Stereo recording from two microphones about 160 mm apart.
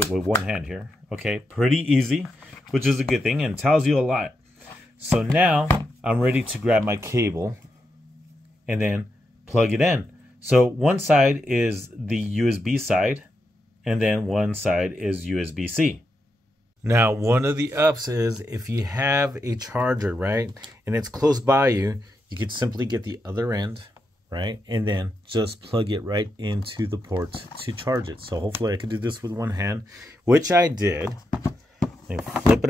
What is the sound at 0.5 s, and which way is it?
Speech, 5° right (ahead or behind).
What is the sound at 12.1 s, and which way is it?
Speech, centre (ahead or behind).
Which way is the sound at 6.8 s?
20° right (ahead or behind).